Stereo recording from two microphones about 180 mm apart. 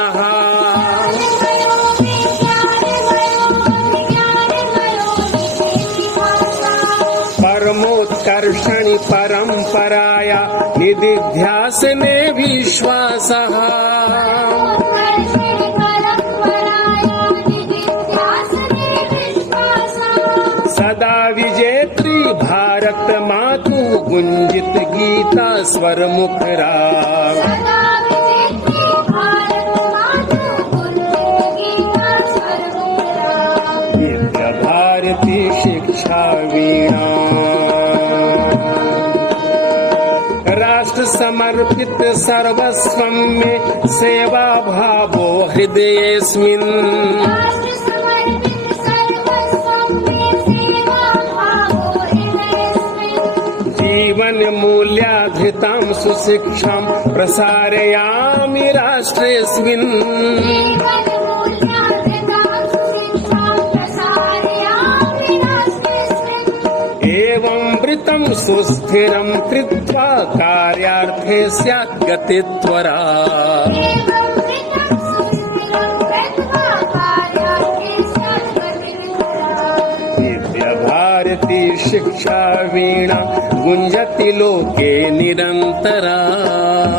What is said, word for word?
परमोत्कर्षणि परंपराया निदिध्यासने विश्वासः सदा विजेत्री भारत मातु गुंजित गीता स्वर मुखरा विद्या भारती शिक्षा वीणा राष्ट्र समर्पित सर्वस्वं में सेवा भावो हृदयेऽस्मिन् जीवन मूल्याधृतां सुशिक्षां प्रसारयामि राष्ट्रेऽस्मिन् एवं वृतं सुस्थिरं कृत्वा कार्यार्थे स्यात् गतित्वरा विद्या भारती शिक्षा वीणा गुंजति लोके निरंतरा।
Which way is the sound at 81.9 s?
60° left (ahead or behind).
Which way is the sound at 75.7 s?
15° right (ahead or behind).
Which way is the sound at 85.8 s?
80° left.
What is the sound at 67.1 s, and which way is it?
Music, 60° left (ahead or behind).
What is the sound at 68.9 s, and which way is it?
Speech, 55° left (ahead or behind).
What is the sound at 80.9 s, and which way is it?
Music, 60° left (ahead or behind).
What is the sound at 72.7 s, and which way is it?
Music, 75° left (ahead or behind).